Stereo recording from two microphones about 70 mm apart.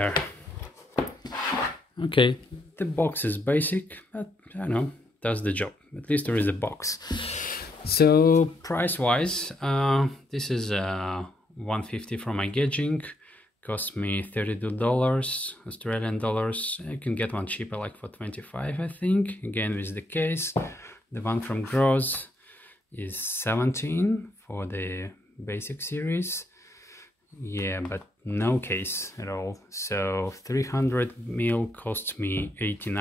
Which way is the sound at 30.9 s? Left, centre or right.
Left.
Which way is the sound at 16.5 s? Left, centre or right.
Left.